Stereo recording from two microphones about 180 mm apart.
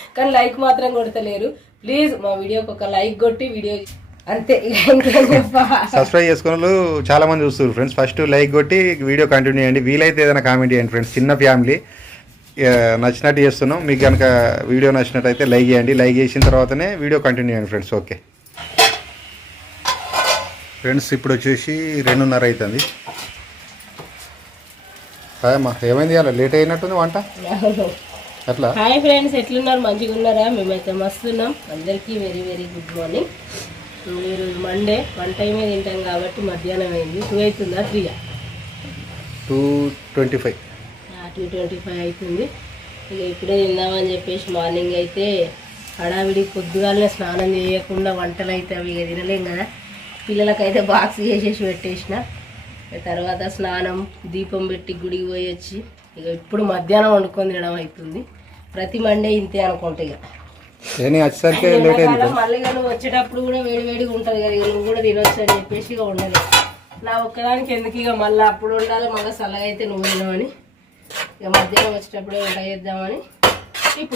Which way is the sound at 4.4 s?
5° left (ahead or behind).